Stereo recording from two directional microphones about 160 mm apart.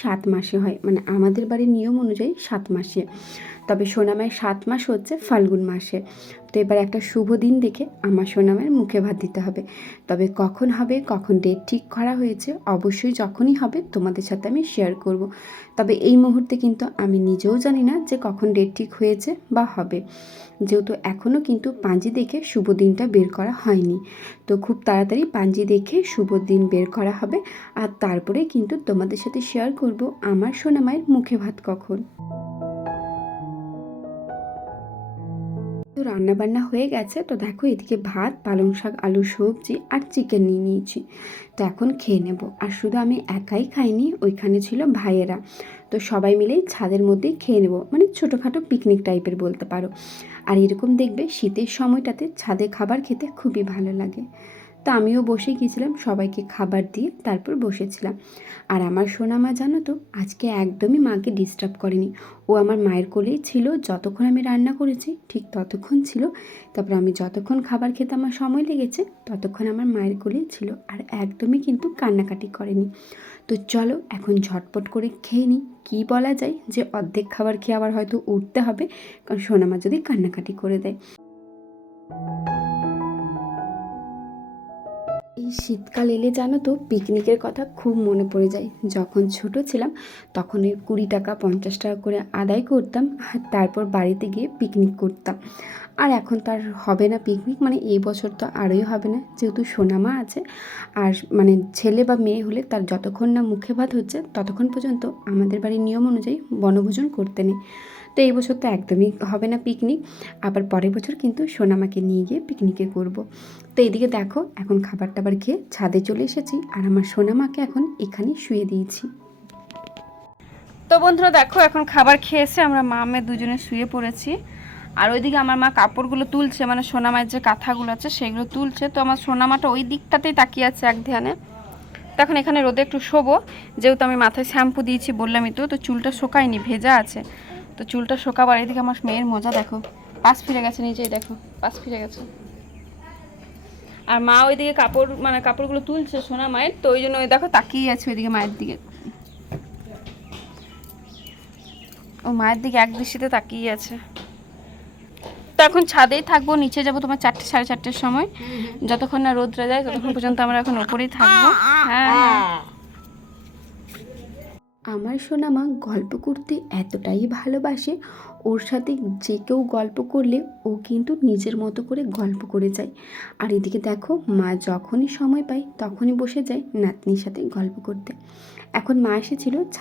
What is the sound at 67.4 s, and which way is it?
Speech, 15° left (ahead or behind).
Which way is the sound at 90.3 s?
Centre (ahead or behind).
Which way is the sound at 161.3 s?
60° right (ahead or behind).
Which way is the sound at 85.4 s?
20° left (ahead or behind).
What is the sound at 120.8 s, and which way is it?
A woman's voice, 20° left (ahead or behind).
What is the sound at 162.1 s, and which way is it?
Speech, 30° right (ahead or behind).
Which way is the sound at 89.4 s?
10° left (ahead or behind).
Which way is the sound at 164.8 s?
15° left (ahead or behind).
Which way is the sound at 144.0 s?
35° left (ahead or behind).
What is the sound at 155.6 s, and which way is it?
A woman's voice, centre (ahead or behind).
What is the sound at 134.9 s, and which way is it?
A woman's voice, centre (ahead or behind).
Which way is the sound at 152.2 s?
25° left (ahead or behind).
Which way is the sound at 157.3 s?
Centre (ahead or behind).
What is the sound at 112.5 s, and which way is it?
A woman's voice, 10° left (ahead or behind).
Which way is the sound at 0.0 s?
10° left (ahead or behind).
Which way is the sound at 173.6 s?
25° left (ahead or behind).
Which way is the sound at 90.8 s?
15° left (ahead or behind).